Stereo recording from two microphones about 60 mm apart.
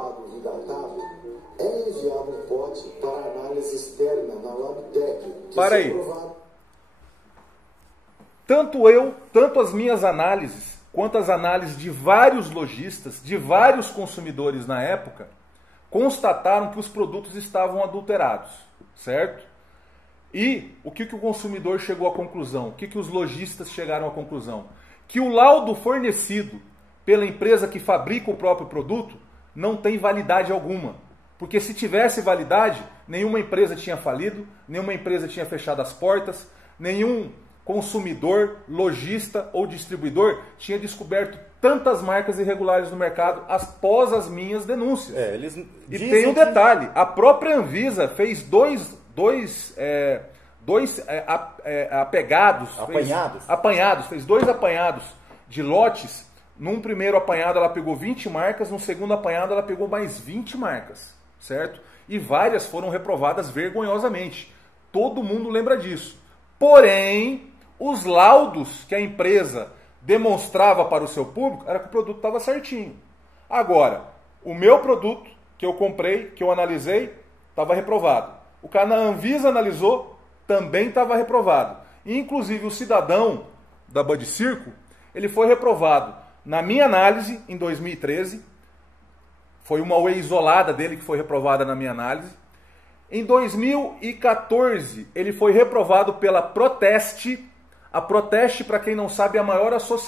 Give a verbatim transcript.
e datável é enviar um pote para análise externa na LabTech. Para aí. Provado... Tanto eu, tanto as minhas análises, quanto as análises de vários lojistas, de vários consumidores na época, constataram que os produtos estavam adulterados, certo? E o que, que o consumidor chegou à conclusão? O que, que os lojistas chegaram à conclusão? Que o laudo fornecido pela empresa que fabrica o próprio produto não tem validade alguma. Porque se tivesse validade, nenhuma empresa tinha falido, nenhuma empresa tinha fechado as portas, nenhum consumidor, lojista ou distribuidor tinha descoberto tantas marcas irregulares no mercado após as minhas denúncias. É, eles e tem um detalhe, a própria Anvisa fez dois, dois, é, dois é, é, apegados, apanhados. Fez, apanhados, fez dois apanhados de lotes. Num primeiro apanhado ela pegou vinte marcas, no segundo apanhado ela pegou mais vinte marcas, certo? E várias foram reprovadas vergonhosamente. Todo mundo lembra disso. Porém, os laudos que a empresa demonstrava para o seu público era que o produto estava certinho. Agora, o meu produto que eu comprei, que eu analisei, estava reprovado. O cara na Anvisa analisou, também estava reprovado. E, inclusive, o cidadão da Bud Circle, ele foi reprovado na minha análise em dois mil e treze. Foi uma whey isolada dele que foi reprovada na minha análise. Em dois mil e quatorze, ele foi reprovado pela Proteste. A Proteste, para quem não sabe, é a maior associação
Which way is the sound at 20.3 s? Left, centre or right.
Left.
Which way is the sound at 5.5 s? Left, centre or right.
Left.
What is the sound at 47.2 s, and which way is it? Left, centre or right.
Speech, left.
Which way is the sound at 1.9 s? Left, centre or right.
Right.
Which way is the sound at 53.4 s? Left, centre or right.
Left.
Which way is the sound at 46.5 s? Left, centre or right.
Centre.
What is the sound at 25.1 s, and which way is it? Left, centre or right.
A man's voice, left.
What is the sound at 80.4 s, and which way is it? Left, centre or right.
A man's voice, left.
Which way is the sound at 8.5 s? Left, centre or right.
Left.